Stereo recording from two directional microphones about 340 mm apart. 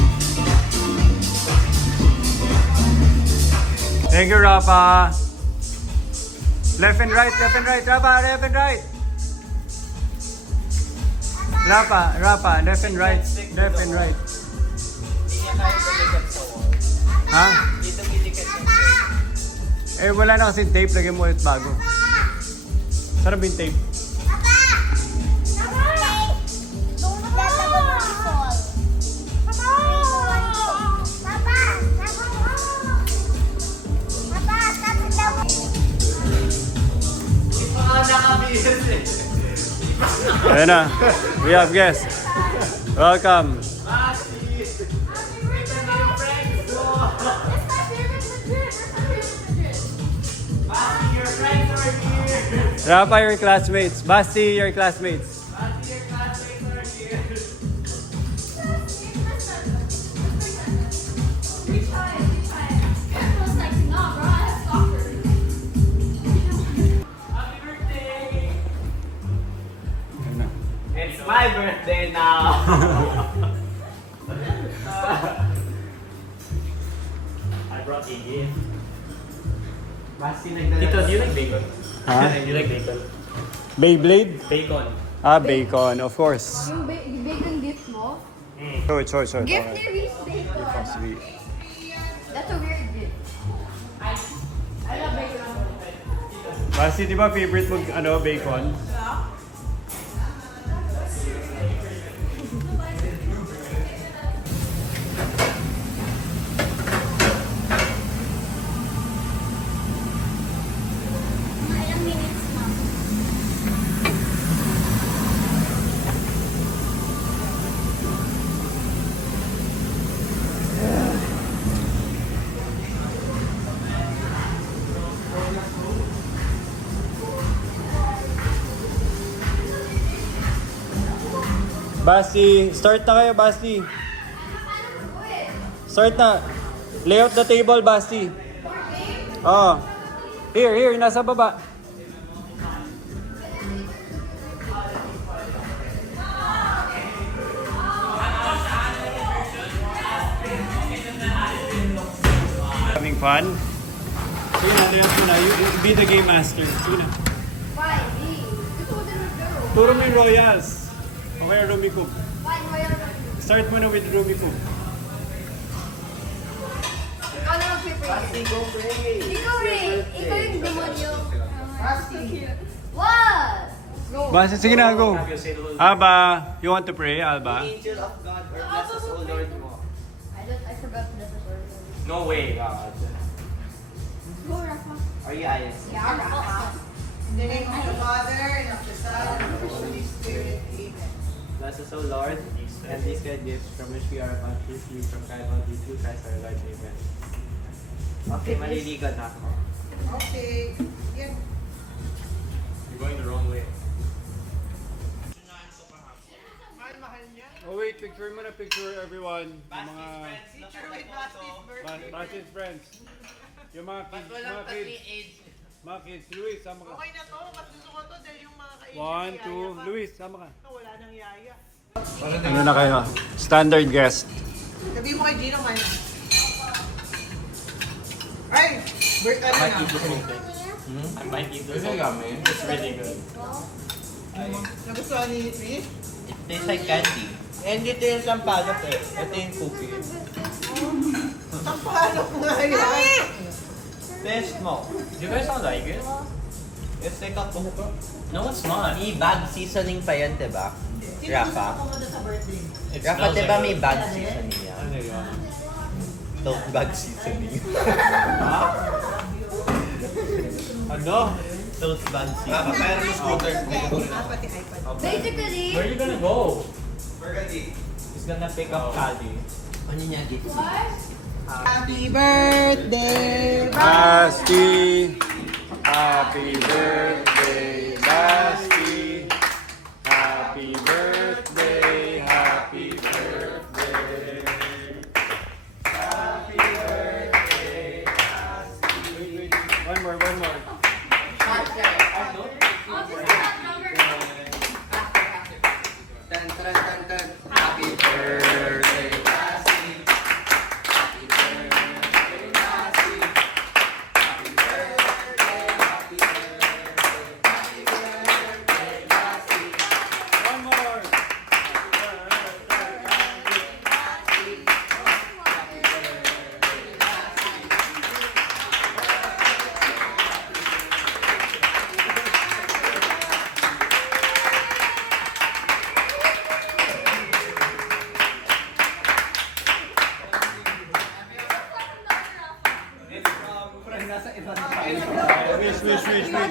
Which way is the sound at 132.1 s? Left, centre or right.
Centre.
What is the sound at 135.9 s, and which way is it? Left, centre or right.
A man's voice, centre.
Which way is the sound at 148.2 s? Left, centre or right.
Centre.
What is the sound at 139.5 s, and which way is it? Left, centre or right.
A man's voice, centre.